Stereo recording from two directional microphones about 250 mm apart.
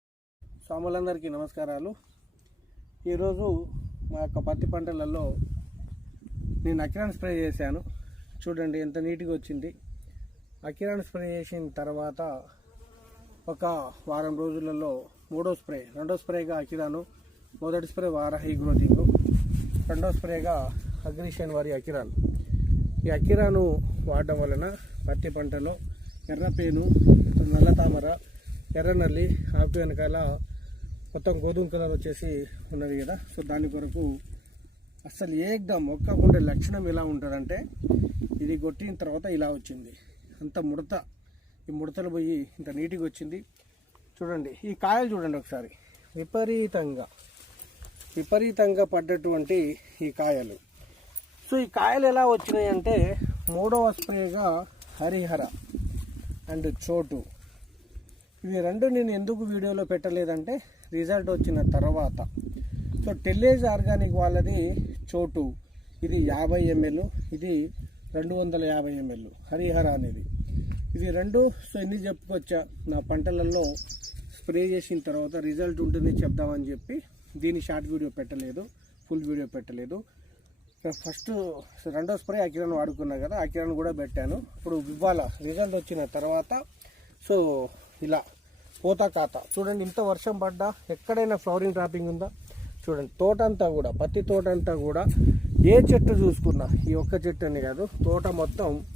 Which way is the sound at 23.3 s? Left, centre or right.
Right.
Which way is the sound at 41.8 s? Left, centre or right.
Centre.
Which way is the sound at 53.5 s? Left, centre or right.
Centre.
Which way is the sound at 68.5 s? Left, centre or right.
Right.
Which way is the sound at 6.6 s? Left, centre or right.
Centre.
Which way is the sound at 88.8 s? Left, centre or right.
Right.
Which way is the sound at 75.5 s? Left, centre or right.
Right.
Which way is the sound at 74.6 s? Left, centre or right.
Right.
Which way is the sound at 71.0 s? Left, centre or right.
Right.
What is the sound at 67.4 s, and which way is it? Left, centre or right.
Speech, right.